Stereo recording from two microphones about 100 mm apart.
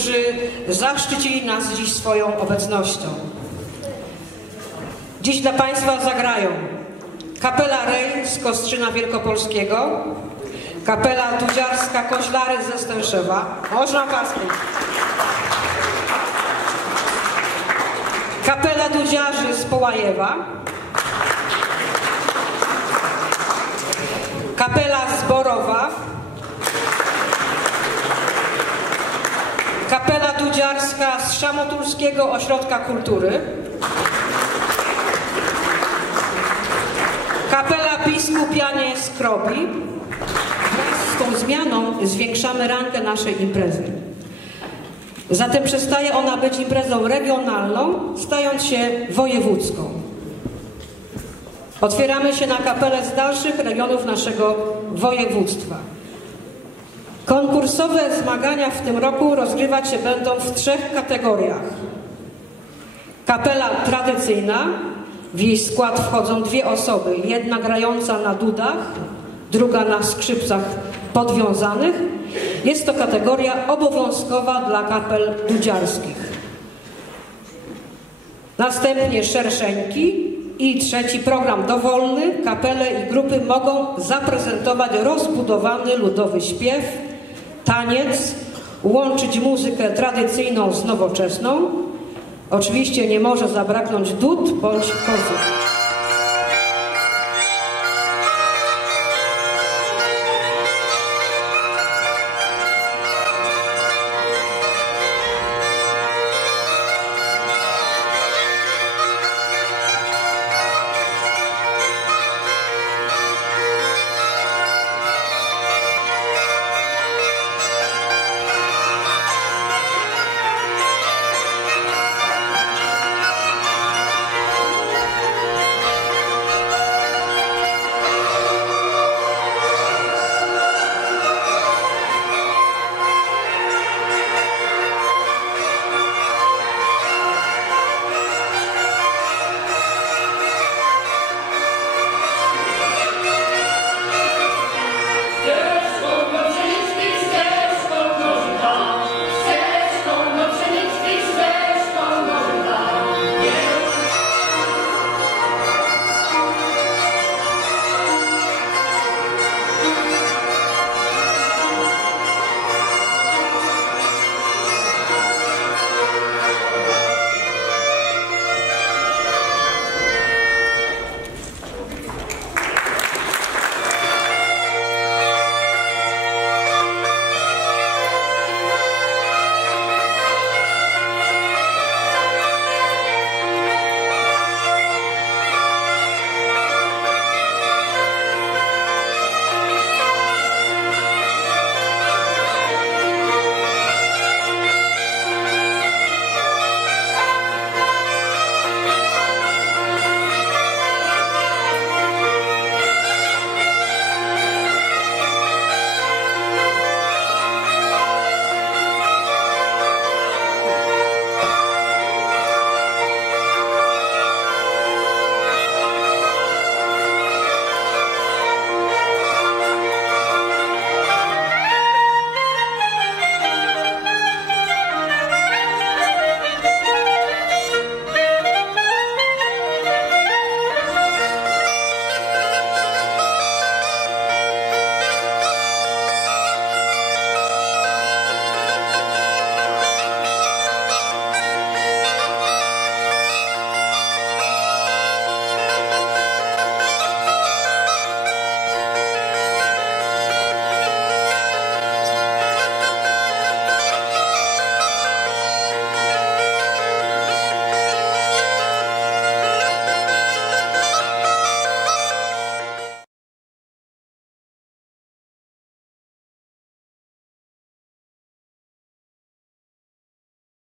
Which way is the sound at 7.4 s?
15° right (ahead or behind).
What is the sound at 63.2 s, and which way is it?
A man's voice, 20° right (ahead or behind).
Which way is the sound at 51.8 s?
15° right (ahead or behind).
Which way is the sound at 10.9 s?
15° right (ahead or behind).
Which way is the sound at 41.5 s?
20° right (ahead or behind).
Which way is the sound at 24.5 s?
20° right (ahead or behind).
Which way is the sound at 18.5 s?
20° right (ahead or behind).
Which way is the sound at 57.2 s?
20° right (ahead or behind).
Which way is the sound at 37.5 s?
15° right (ahead or behind).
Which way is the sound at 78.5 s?
20° right (ahead or behind).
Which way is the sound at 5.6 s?
15° right (ahead or behind).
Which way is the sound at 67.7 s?
20° right (ahead or behind).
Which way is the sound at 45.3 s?
20° right (ahead or behind).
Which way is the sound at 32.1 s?
20° right (ahead or behind).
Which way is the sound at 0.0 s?
15° right (ahead or behind).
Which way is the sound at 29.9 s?
20° right (ahead or behind).